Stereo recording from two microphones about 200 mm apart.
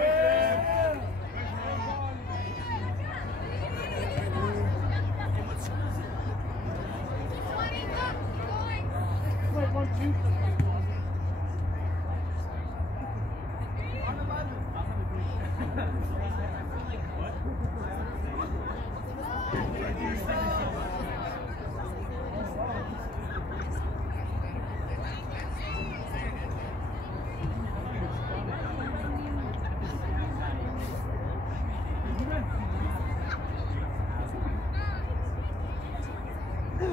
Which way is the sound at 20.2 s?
50° right (ahead or behind).